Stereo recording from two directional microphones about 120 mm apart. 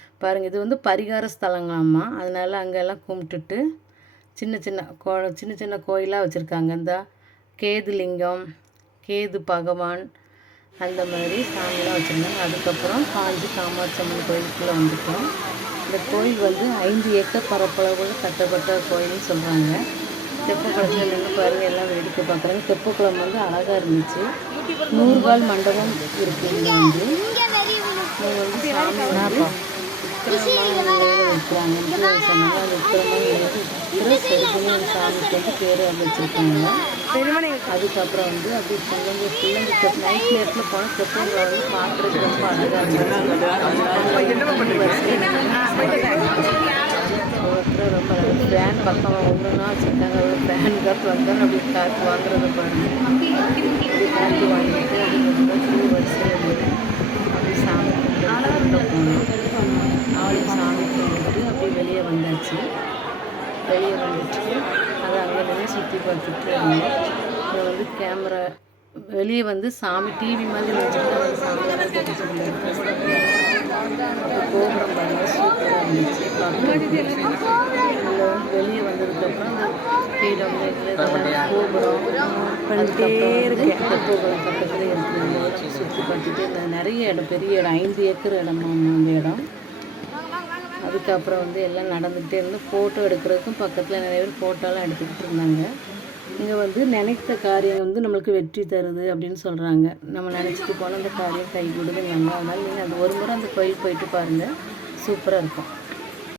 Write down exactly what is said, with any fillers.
பாருங்கள், இது வந்து பரிகார ஸ்தலங்களாம்மா. அதனால் அங்கெல்லாம் கும்பிட்டுட்டு சின்ன சின்ன கோ சின்ன சின்ன கோயிலாக வச்சுருக்காங்க. இந்த கேது லிங்கம், கேது பகவான், அந்த மாதிரி சாமிலாம் வச்சுருந்தாங்க. அதுக்கப்புறம் காஞ்சி காமாட்சி அம்மன் கோயிலுக்குள்ளே வந்துட்டோம். இந்த கோயில் வந்து ஐந்து ஏக்கர் பரப்பளவில் கட்டப்பட்ட கோயில்னு சொல்கிறாங்க. தெப்பக்குளத்தில் நின்று பாருங்கள், எல்லாம் வேடிக்கை பார்க்குறாங்க. தெப்பக்குளம் வந்து அழகாக இருந்துச்சு. நூறுகால் மண்டபம் இருக்குது. இங்கே வந்து வந்து சாமி உக்கிரமான நிலையில் வைக்கிறாங்க. சொன்னாங்க அந்த உக்கிரமான நிலையில் உக்கிர செருக்குன்னு சாமிக்கு வந்து பேர் வச்சுருக்காங்க. அதுக்கப்புறம் வந்து அப்படி பிள்ளைங்க பிள்ளைங்க நைட் நேரத்தில் போனால் தெப்பங்களை வந்து பார்க்குறதுக்கு ரொம்ப அழகாக இருந்துச்சு. ஒருத்தர் ரொம்ப ஃபேன் பக்கம் ஒன்றுனா வச்சுருக்காங்க. ஒரு ஃபேன் காற்று வந்தாலும் அப்படி காற்று வாங்குறத பாருங்கள். அப்படி காற்று வாங்கிட்டு அப்படி வரிசையில் அப்படி சாமி கும்பிட்டு போனோம். நாளைக்கு சாமி கும்பிட்டு அப்படி வெளியே வந்தாச்சு. வெளியே வந்துட்டு அதை அங்கே நின்று சுற்றி பார்த்துட்டு இருந்தோம். இதை வந்து கேமரா வெளியே வந்து சாமி டிவி மாதிரி வச்சுட்டு அந்த சாமியெல்லாம் தெரிஞ்சுருந்தாங்க. கோபுரம் பாருங்க, சூப்பராக இருந்துச்சு பார்க்குறதுக்கு. இதில் வந்து வெளியே வந்ததுக்கப்புறம் அந்த கீழே வந்து இதெல்லாம் கோபுரம் பண்ணிட்டே இருக்கேன். கோபுரம் பக்கத்தில் இருக்குது. அந்த இடம் சுற்றி பார்த்துட்டு இந்த நிறைய இடம், பெரிய இடம், ஐந்து ஏக்கர் இடமா அந்த இடம். அதுக்கப்புறம் வந்து எல்லாம் நடந்துகிட்டே இருந்து ஃபோட்டோ எடுக்கிறதுக்கும் பக்கத்தில் நிறைய பேர் ஃபோட்டோலாம் எடுத்துக்கிட்டு இருந்தாங்க. இங்கே வந்து நினைத்த காரியம் வந்து நம்மளுக்கு வெற்றி தருது அப்படின்னு சொல்கிறாங்க. நம்ம நினச்சிட்டு போனால் அந்த காரியம் கை கொடுதுங்க. அதனால் நீங்கள் அந்த ஒரு முறை அந்த கோயில் போயிட்டு பாருங்கள், சூப்பராக இருக்கும்.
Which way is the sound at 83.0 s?
30° right (ahead or behind).